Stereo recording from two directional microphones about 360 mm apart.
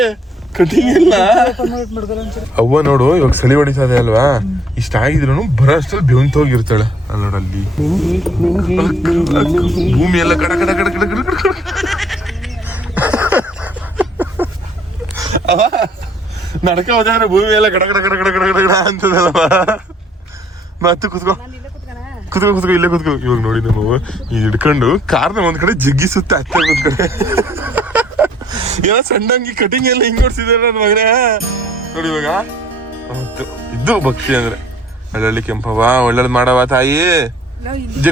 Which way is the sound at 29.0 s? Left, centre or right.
Right.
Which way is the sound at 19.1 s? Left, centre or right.
Centre.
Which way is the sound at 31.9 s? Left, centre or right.
Centre.